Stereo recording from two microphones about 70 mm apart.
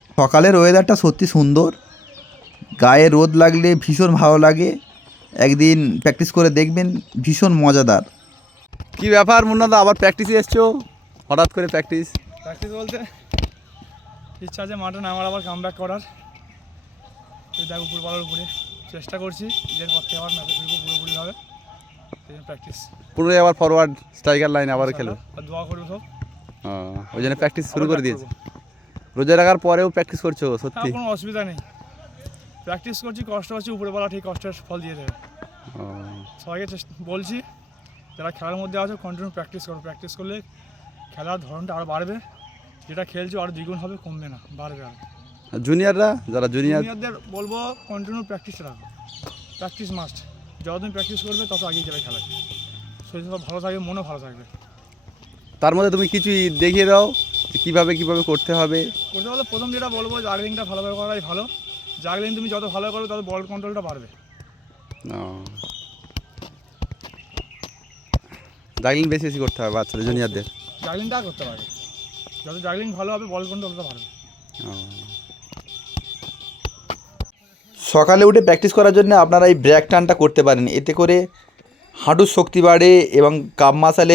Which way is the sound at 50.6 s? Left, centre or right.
Right.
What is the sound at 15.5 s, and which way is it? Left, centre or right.
Speech, right.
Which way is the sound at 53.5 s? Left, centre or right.
Right.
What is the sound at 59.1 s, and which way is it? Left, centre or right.
Speech, right.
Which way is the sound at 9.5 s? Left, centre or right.
Right.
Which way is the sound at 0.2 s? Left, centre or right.
Left.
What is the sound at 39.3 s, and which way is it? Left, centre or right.
Speech, right.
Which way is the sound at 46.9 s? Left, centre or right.
Right.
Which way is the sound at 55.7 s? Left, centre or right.
Right.